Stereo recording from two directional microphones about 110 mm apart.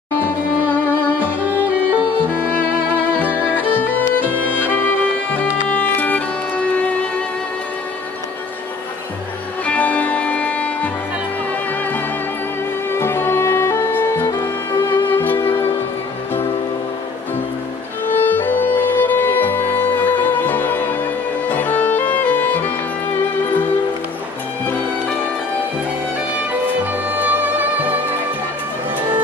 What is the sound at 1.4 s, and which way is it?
Music, 15° right (ahead or behind).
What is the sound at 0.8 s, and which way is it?
Music, 20° left (ahead or behind).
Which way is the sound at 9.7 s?
15° left (ahead or behind).